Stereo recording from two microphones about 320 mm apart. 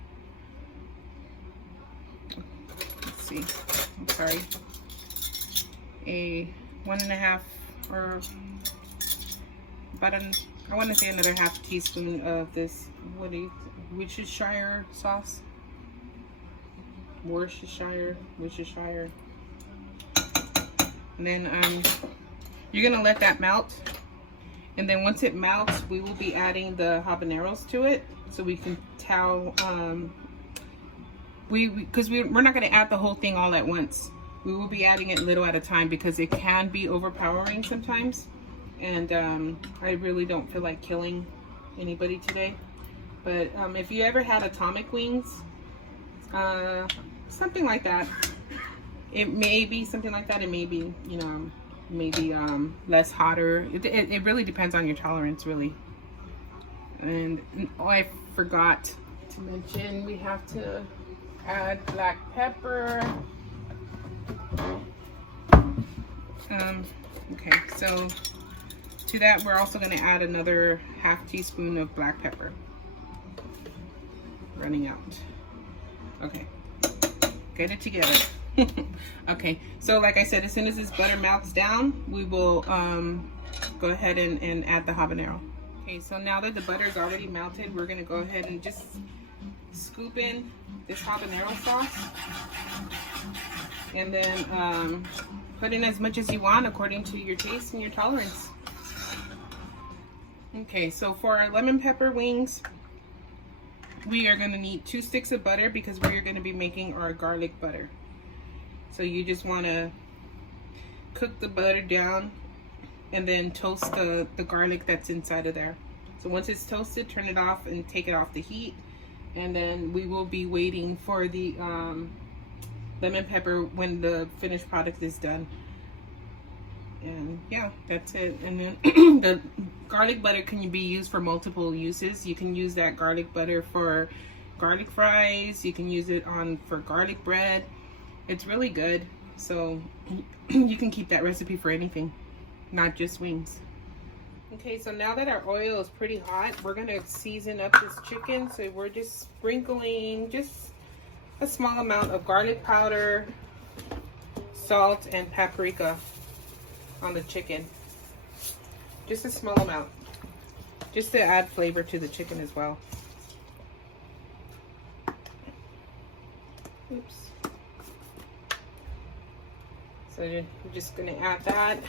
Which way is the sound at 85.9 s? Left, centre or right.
Right.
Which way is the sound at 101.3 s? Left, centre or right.
Right.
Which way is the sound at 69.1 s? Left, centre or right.
Right.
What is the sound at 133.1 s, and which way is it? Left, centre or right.
Speech, right.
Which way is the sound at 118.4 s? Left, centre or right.
Centre.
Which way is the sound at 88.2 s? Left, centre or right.
Right.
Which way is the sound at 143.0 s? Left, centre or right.
Right.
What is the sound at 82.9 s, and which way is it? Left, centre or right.
A woman's voice, right.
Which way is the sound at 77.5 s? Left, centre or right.
Right.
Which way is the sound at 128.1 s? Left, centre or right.
Right.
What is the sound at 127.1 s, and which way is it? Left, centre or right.
Speech, right.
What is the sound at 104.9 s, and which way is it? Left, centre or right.
A man's voice, centre.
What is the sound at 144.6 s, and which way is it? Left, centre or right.
Speech, centre.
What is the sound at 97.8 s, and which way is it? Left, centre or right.
Speech, centre.